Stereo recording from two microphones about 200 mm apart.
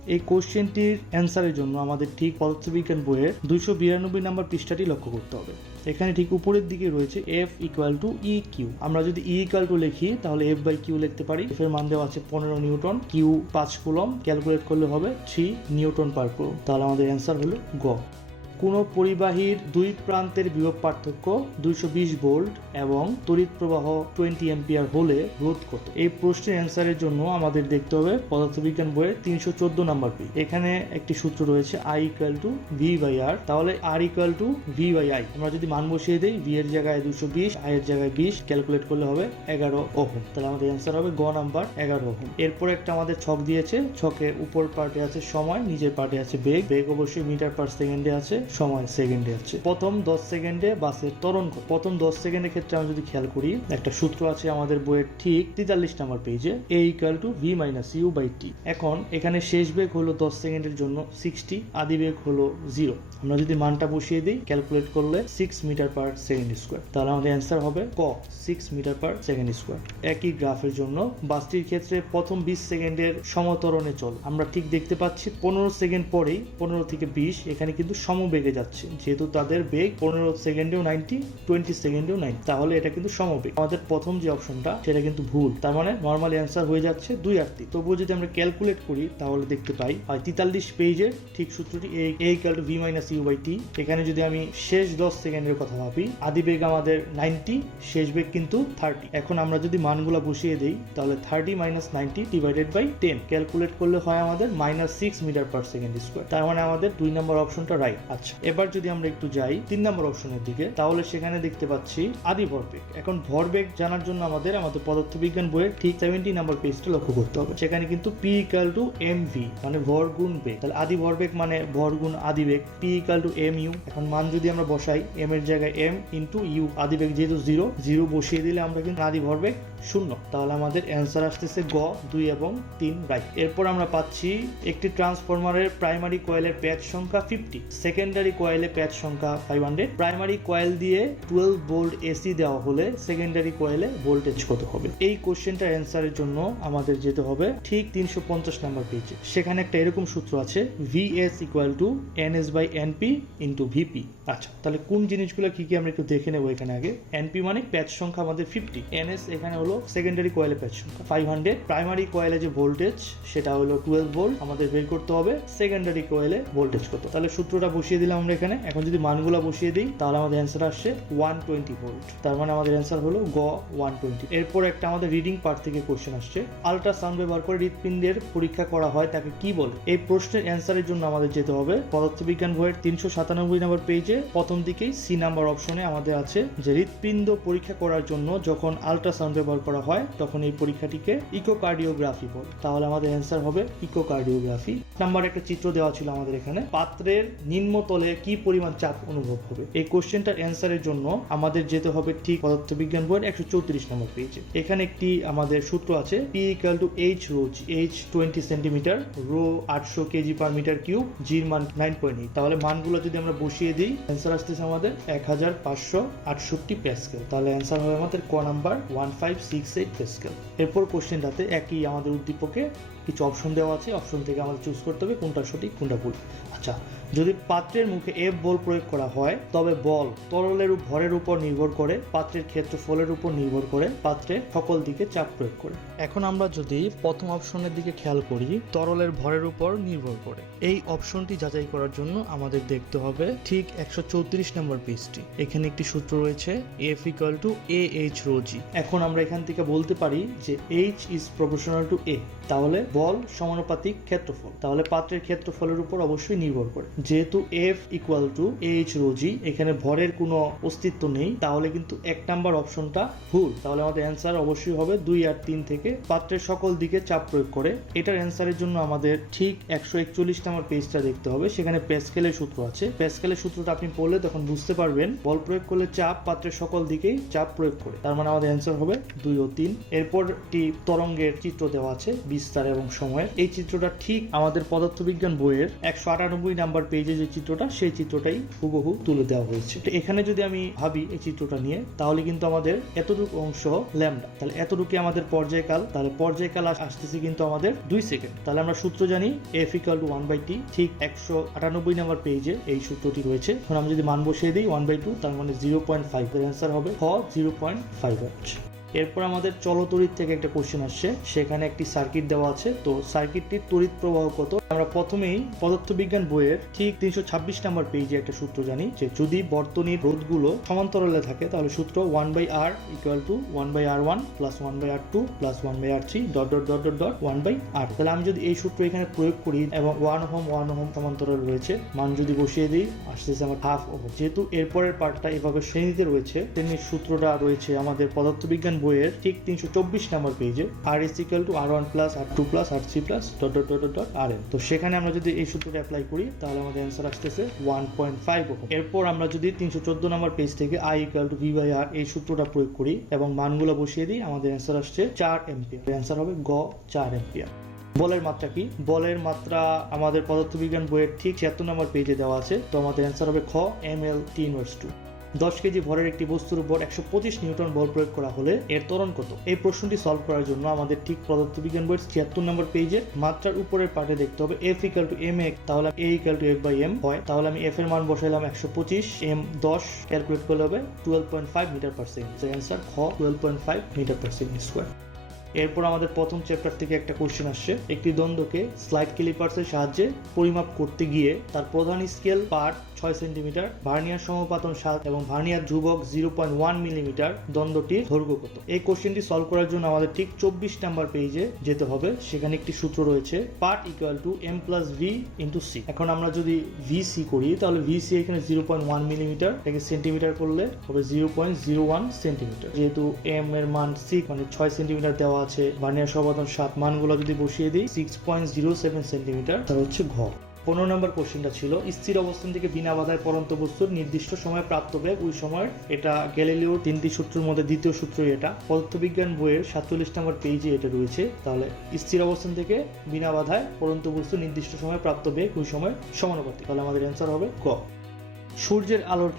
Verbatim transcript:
এই কোশ্চেনটির অ্যান্সারের জন্য আমাদের ঠিক পদার্থবিজ্ঞান বইয়ের দুইশো বিরানব্বই নম্বর পৃষ্ঠাটি লক্ষ্য করতে হবে। এখানে ঠিক উপরের দিকে রয়েছে F equal to E Q. আমরা যদি ই ইকুয়াল টু লিখি তাহলে এফ বাই কিউ লিখতে পারি। এফ এর মান দেওয়া আছে পনেরো নিউটন, কিউ পাঁচ কুলম, ক্যালকুলেট করলে হবে থ্রি নিউটন পার কুলম। তাহলে আমাদের অ্যান্সার হলো গ। কোনো পরিবাহীর দুই প্রান্তের বিভব পার্থক্য দুইশো বিশ ভোল্ট এবং তড়িৎ প্রবাহ টোয়েন্টি অ্যাম্পিয়ার হলে রোধ কত? এই প্রশ্নের অ্যান্সারের জন্য আমাদের দেখতে হবে পদার্থবিজ্ঞান বইয়ের তিনশো চোদ্দ নাম্বার পেজ। এখানে একটি সূত্র রয়েছে I equal to V by আর। তাহলে আর equal to V by I. আমরা যদি মান বসিয়ে দিই, ভি এর জায়গায় দুশো বিশ, আই এর জায়গায় বিশ, ক্যালকুলেট করলে হবে এগারো ওহম। তাহলে আমাদের অ্যান্সার হবে গ নাম্বার এগারো ওহম। এরপর একটা আমাদের ছক দিয়েছে, ছকের উপর পার্টে আছে সময়, নিচের পার্টে আছে বেগ। বেগ অবশ্যই মিটার পার সেকেন্ডে আছে, সময় সেকেন্ডে আছে। প্রথম দশ সেকেন্ডে বাসের ত্বরণ কত? প্রথম দশ সেকেন্ডের ক্ষেত্রে আমরা যদি খেয়াল করি, একটা সূত্র আছে আমাদের বইয়ের ঠিক তেতাল্লিশ নাম্বার পেজে, এ equal to V minus you by T. এখন এখানে শেষ বেগ হলো দশ সেকেন্ডের জন্য সিক্সটি, আদি বেগ হলো জিরো। আমরা যদি মানটা বসিয়ে দিই, ক্যালকুলেট করলে six metre per second square. তাহলে আমাদের অ্যান্সার হবে ক, six metre per second square. একই গ্রাফের জন্য বাসটির ক্ষেত্রে প্রথম বিশ সেকেন্ডের সমত্বরণে চল। আমরা ঠিক দেখতে পাচ্ছি পনেরো সেকেন্ড পরেই পনেরো থেকে বিশ এখানে কিন্তু সমবেগে যাচ্ছে, যেহেতু তাদের বেগ পনেরো সেকেন্ডেও নাইনটি, টোয়েন্টি সেকেন্ডেও নাইনটি, তাহলে এটা কিন্তু সমবেগ। আমাদের প্রথম যে অপশনটা সেটা কিন্তু ভুল। তার মানে নর্মালি অ্যান্সার হয়ে যাচ্ছে দুই আর তিন। তবুও যদি আমরা ক্যালকুলেট করি তাহলে দেখতে পাই তেতাল্লিশ পেজের ঠিক সূত্রটি এ equal to V minus you by T. এখানে যদি আমি শেষ দশ সেকেন্ডের কথা ভাবি, আদি বেগ আমাদের নাইনটি, শেষ বেগ কিন্তু থার্টি। এখন আমরা যদি মানগুলো বসিয়ে দিই তাহলে thirty minus ninety divided by ten, calculate করলে হয় আমাদের minus six metre per second square. তার মানে আমাদের দুই নম্বর অপশনটা রাইট। আচ্ছা, এবার যদি আমরা একটু যাই তিন নম্বর অপশনের দিকে, তাহলে সেখানে দেখতে পাচ্ছি আদি ভরবেগ। এখন ভরবেগ জানার জন্য আমাদের আমাদের পদার্থবিজ্ঞান বইয়ের ঠিক সেভেন্টি নাম্বার পেজটা লক্ষ্য করতে হবে। সেখানে কিন্তু P equal to M V, মানে ভর গুণ বেগ। তাহলে আদি ভরবেগ মানে ভর গুণ আদি বেগ, P equal to M U. এখন মান যদি আমরা বসাই, এম এর জায়গায় এম ইন্টু ইউ, আদি বেগ যেহেতু জিরো, জিরো বসিয়ে দিলে আমরা কিন্তু আদি ভরবেগ শূন্য। তাহলে আমাদের অ্যান্সার আসতেছে গ, দুই এবং তিন রাইট। এরপর আমরা পাচ্ছি একটি ট্রান্সফরমারের প্রাইমারি কয়েলের প্যাচ সংখ্যা ফিফটি, সেকেন্ডারি কয়েলে প্যাচ সংখ্যা ফাইভ হান্ড্রেড। প্রাইমারি কয়েল দিয়ে টুয়েলভ ভোল্ট এসি দেওয়া হলে সেকেন্ডারি কয়েলে ভোল্টেজ কত হবে? এই কোশ্চেনটার অ্যান্সারের জন্য আমাদের যেতে হবে ঠিক তিনশো পঞ্চাশ নাম্বার পেজে। সেখানে একটা এরকম সূত্র আছে, V S equal to N S by N P into VP. আচ্ছা, তাহলে কোন জিনিসগুলো কি কি আমরা একটু দেখে নেবো। এখানে আগে এনপি মানে প্যাচ সংখ্যা আমাদের ফিফটি, এনএস এখানে হলো সেকেন্ডারি কয়েলে প্যাচ সংখ্যা ফাইভ হান্ড্রেড, প্রাইমারি কয়েলে যে ভোল্টেজ সেটা হলো টুয়েলভ ভোল্ট, আমাদের বের করতে হবে সেকেন্ডারি কয়েলে ভোল্টেজ কত। তাহলে সূত্রটা বসিয়ে দিলাম আমরা এখানে। এখন যদি মানগুলো বসিয়ে দিই তাহলে আমাদের অ্যান্সার আসছে ওয়ান টোয়েন্টি ভোল্ট। তার মানে আমাদের অ্যান্সার হলো গ, ওয়ান টোয়েন্টি। এরপর একটা আমাদের রিডিং পার্ট থেকে কোশ্চেন আসছে, আল্ট্রাসাউন্ড ব্যবহার করে হৃৎপিণ্ডের পরীক্ষা করা হয়, তাকে কি বলে? এই প্রশ্নের অ্যান্সারের জন্য আমাদের যেতে হবে পদার্থবিজ্ঞান বইয়ের তিনশো সাতানব্বই নম্বর পেজে প্রথম দিকেই সি নাম্বার অপশনে আমাদের আছে যে হৃৎপিণ্ড পরীক্ষা করার জন্য যখন আল্ট্রাসাউন্ড ব্যবহার করা হয় তখন এই পরীক্ষাটিকে ইকোকার্ডিওগ্রাফি বলে। তাহলে আমাদের অ্যান্সার হবে ইকোকার্ডিওগ্রাফি। নাম্বার একটা চিত্র দেওয়া ছিল আমাদের এখানে, পাত্রের নিম্নতলে কি পরিমাণ চাপ অনুভব হবে? এই কোশ্চেনটার অ্যান্সারের জন্য আমাদের যেতে হবে ঠিক পদার্থবিজ্ঞান বইয়ের একশো চৌত্রিশ নম্বর পেজে। এখানে একটি আমাদের সূত্র আছে, P equal to H rose, H twenty centimetre, rho আটশো কেজি পার মিটার কিউব, জির মান নাইন পয়েন্ট এইট। তাহলে মানগুলো যদি আমরা বসিয়ে দিই অ্যান্সার আসতেছে আমাদের এক হাজার পাঁচশো আটষট্টি প্যাসকেল। তাহলে অ্যান্সার হবে আমাদের ক number one five six eight Pascal. এরপর কোশ্চেনটাতে একই আমাদের উদ্দীপকে কিছু অপশন দেওয়া আছে, অপশন থেকে আমাদের চুজ করতে হবে কোনটা সঠিক কোনটা ভুল। আচ্ছা, যদি পাত্রের মুখে এফ বল প্রয়োগ করা হয় তবে বল তরলের ভরের উপর নির্ভর করে, পাত্রের ক্ষেত্রফলের উপর নির্ভর করে, পাত্রের সকল দিকে চাপ প্রয়োগ করে। এখন আমরা যদি প্রথম অপশনের দিকে খেয়াল করি, তরলের ভরের উপর নির্ভর করে, এই অপশনটি যাচাই করার জন্য আমাদের দেখতে হবে ঠিক একশো চৌত্রিশ নম্বর পেজটি। এখানে একটি সূত্র রয়েছে F equal to A H rho জি। এখন আমরা এখান থেকে বলতে পারি যে এইচ ইজ প্রপোর্শনাল টু এ, তাহলে বল সমানুপাতিক ক্ষেত্রফল, তাহলে পাত্রের ক্ষেত্রফলের উপর অবশ্যই নির্ভর করে। যেহেতু F equal to H rho জি, এখানে ভরের কোনো অস্তিত্ব নেই, তাহলে কিন্তু এক নাম্বার অপশনটা ভুল। তাহলে আমাদের অ্যান্সার অবশ্যই হবে দুই আর তিন থেকে পাত্রের সকল দিকে চাপ প্রয়োগ করে। এটার অ্যান্সারের জন্য আমাদের ঠিক একশো একচল্লিশ নম্বর পেজটা দেখতে হবে, সেখানে প্যাসকেলের সূত্র আছে। প্যাসকেলের সূত্রটা আপনি পড়লে তখন বুঝতে পারবেন বল প্রয়োগ করলে চাপ পাত্রের সকল দিকেই চাপ প্রয়োগ করে, তার মানে আমাদের অ্যান্সার হবে দুই ও তিন। এরপর একটি তরঙ্গের চিত্র দেওয়া আছে বিস্তার এবং সময়ের। এই চিত্রটা ঠিক আমাদের পদার্থবিজ্ঞান বইয়ের একশো আটানব্বই নাম্বার পেজে যে চিত্রটা, সেই চিত্রটাই হুবহু তুলে দেওয়া হয়েছে। এখানে যদি আমি ভাবি এই চিত্রটা নিয়ে, তাহলে কিন্তু আমাদের এতটুকু অংশ ল্যামডা, তাহলে এতটুকু আমাদের পর্যায়কাল, তাহলে পর্যায়কাল আসতেছে কিন্তু আমাদের দুই সেকেন্ড। তাহলে আমরা সূত্র জানি F equal to one by T, ঠিক একশো আটানব্বই নাম্বার পেজে এই সূত্রটি রয়েছে। এখন আমি যদি মান বসিয়ে দিই ওয়ান বাই টু, তার মানে জিরো পয়েন্ট ফাইভ, এর অ্যান্সার হবে হ জিরো পয়েন্ট ফাইভ হচ্ছে। এরপর আমাদের চলতড়িৎ থেকে একটা কোশ্চেন আসছে, সেখানে একটি সার্কিট দেওয়া আছে। তো সার্কিটটির তড়িৎ প্রবাহ কত? আমরা প্রথমেই পদার্থবিজ্ঞান বইয়ের ঠিক তিনশো ছাব্বিশ নম্বর পেজে একটা সূত্র জানি যে যদি বর্তনীর রোধগুলো সমান্তরালে থাকে, তাহলে সূত্র one by R equal to one by R one plus one by R two plus one by R three dot dot dot dot dot one by আর। তাহলে আমি যদি এই সূত্র এখানে প্রয়োগ করি এবং ওয়ান ওহম ওয়ান ওহম সমান্তরাল রয়েছে, মান যদি বসিয়ে দিই আসতেছে আমার হাফ ওহম। যেহেতু এরপরের পার্টটা এভাবে শ্রেণীতে রয়েছে, শ্রেণীর সূত্রটা রয়েছে আমাদের পদার্থবিজ্ঞান বইয়ের ঠিক তিনশো চব্বিশ নম্বর পেজে, আর is equal to R one plus R two plus R three plus dot dot dot dot R N. তো সেখানে আমরা যদি এই সূত্রটা অ্যাপ্লাই করি, তাহলে আমাদের অ্যান্সার আসতেছে ওয়ান পয়েন্ট ফাইভ ওহম। এরপর আমরা যদি তিনশো চোদ্দ নম্বর পেজ থেকে I equal to V by আর এই সূত্রটা প্রয়োগ করি এবং মানগুলো বসিয়ে দিই, আমাদের অ্যান্সার আসছে চার এম্পিয়ার। অ্যান্সার হবে গ চার এম্পিয়ার। বলের মাত্রা কি? বলের মাত্রা আমাদের পদার্থবিজ্ঞান বইয়ের ঠিক ছিয়াত্তর নম্বর পেজে দেওয়া আছে। তো আমাদের অ্যান্সার হবে খ এম এল টি ইনভার্স টু। দশ কেজি ভরের একটি বস্তুর উপর একশো পঁচিশ নিউটন বল প্রয়োগ করা হলে এর ত্বরণ কত? এই প্রশ্নটি সলভ করার জন্য আমাদের ঠিক পদার্থবিজ্ঞান বইয়ের ছিয়াত্তর নম্বর পেজের মাত্রার উপরের পার্টে দেখতে হবে F equal to M x, তাহলে এ equal to F by M হয়। তাহলে আমি এফ এর মান বসাইলাম একশো পঁচিশ, এম দশ, ক্যালকুলেট করলে হবে twelve point five metre per second. Answer খ twelve point five metre per second square. এরপর আমাদের প্রথম চ্যাপ্টার থেকে একটা কোশ্চেন আসছে, একটি দ্বন্দ্বকে স্লাইড ক্যালিপার্সের সাহায্যে পরিমাপ করতে গিয়ে তার প্রধান স্কেল পার্ট ছয় সেন্টিমিটার, ভার্নিয়ার সমপাতন সাত এবং ভার্নিয়ার ধ্রুবক জিরো পয়েন্ট ওয়ান মিলিমিটার, দ্বন্দ্বটির দৈর্ঘ্য কত? এই কোশ্চেনটি সলভ করার জন্য আমাদের ঠিক চব্বিশ নাম্বার পেজে যেতে হবে। সেখানে একটি সূত্র রয়েছে part equal to M plus V into C. এখন আমরা যদি ভি সি করি, তাহলে ভি সি এখানে জিরো পয়েন্ট ওয়ান মিলিমিটার, এটাকে সেন্টিমিটার করলে হবে zero point zero one centimetre. যেহেতু এম এর মান সিক্স মানে ছয় সেন্টিমিটার দেওয়া আছে, ভার্নিয়ার সমপাতন সাত, মানগুলো যদি বসিয়ে দিই six point zero seven centimetre, তাহলে হচ্ছে ঘ। পনেরো নম্বর কোশ্চেনটা ছিল স্থির অবস্থান থেকে বিনা বাধায় পরন্ত বস্তুর নির্দিষ্ট সময়ে প্রাপ্ত বেগ ওই সময়ের। এটা গ্যালিলিওর তিনটি সূত্রের মধ্যে দ্বিতীয় সূত্রই এটা। পদার্থবিজ্ঞান বইয়ের সাতচল্লিশ নম্বর পেজে এটা রয়েছে। তাহলে স্থির অবস্থান থেকে বিনা বাধায় পরন্ত বস্তুর নির্দিষ্ট সময়ে প্রাপ্ত বেগ ওই সময়ের সমানুপাতিক। তাহলে আমাদের অ্যান্সার হবে ক। সূর্যের আলোর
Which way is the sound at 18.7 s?
30° right (ahead or behind).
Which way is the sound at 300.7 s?
35° right (ahead or behind).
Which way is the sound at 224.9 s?
35° right (ahead or behind).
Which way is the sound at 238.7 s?
45° right (ahead or behind).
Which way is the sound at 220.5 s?
35° right (ahead or behind).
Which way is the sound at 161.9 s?
35° right (ahead or behind).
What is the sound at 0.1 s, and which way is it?
Speech, 35° right (ahead or behind).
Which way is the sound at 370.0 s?
35° right (ahead or behind).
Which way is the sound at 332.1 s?
40° right (ahead or behind).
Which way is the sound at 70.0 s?
35° right (ahead or behind).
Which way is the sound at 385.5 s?
35° right (ahead or behind).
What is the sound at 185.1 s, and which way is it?
Speech, 35° right (ahead or behind).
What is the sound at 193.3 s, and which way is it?
Speech, 35° right (ahead or behind).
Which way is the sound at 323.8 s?
35° right (ahead or behind).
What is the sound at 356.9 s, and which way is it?
Speech, 30° right (ahead or behind).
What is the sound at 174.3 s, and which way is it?
Speech, 40° right (ahead or behind).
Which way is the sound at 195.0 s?
35° right (ahead or behind).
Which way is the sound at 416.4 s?
35° right (ahead or behind).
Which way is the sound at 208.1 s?
35° right (ahead or behind).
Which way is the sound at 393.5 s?
35° right (ahead or behind).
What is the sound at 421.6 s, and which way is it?
Speech, 40° right (ahead or behind).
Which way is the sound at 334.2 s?
35° right (ahead or behind).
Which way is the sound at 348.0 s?
40° right (ahead or behind).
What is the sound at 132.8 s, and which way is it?
Speech, 35° right (ahead or behind).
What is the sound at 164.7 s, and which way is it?
Speech, 35° right (ahead or behind).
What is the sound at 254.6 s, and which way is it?
Speech, 35° right (ahead or behind).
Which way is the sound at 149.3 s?
35° right (ahead or behind).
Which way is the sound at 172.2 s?
35° right (ahead or behind).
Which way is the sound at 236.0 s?
25° right (ahead or behind).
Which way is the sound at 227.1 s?
35° right (ahead or behind).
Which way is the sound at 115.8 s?
35° right (ahead or behind).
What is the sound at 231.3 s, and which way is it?
Speech, 35° right (ahead or behind).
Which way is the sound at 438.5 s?
30° right (ahead or behind).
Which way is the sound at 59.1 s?
35° right (ahead or behind).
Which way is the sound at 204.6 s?
40° right (ahead or behind).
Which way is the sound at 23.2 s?
30° right (ahead or behind).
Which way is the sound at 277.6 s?
35° right (ahead or behind).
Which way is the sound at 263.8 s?
35° right (ahead or behind).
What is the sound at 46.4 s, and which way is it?
Speech, 35° right (ahead or behind).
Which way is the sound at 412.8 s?
30° right (ahead or behind).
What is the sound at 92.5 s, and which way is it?
Speech, 35° right (ahead or behind).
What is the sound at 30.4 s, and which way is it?
Speech, 35° right (ahead or behind).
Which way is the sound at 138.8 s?
35° right (ahead or behind).